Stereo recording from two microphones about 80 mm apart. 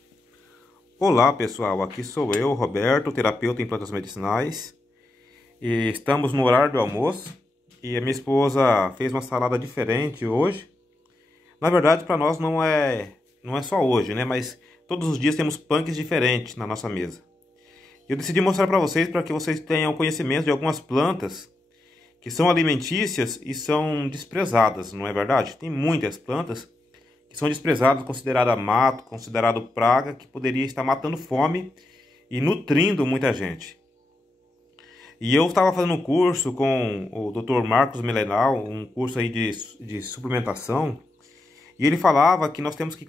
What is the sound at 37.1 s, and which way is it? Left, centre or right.
Speech, centre.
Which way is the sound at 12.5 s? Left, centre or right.
Centre.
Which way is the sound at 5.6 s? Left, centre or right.
Centre.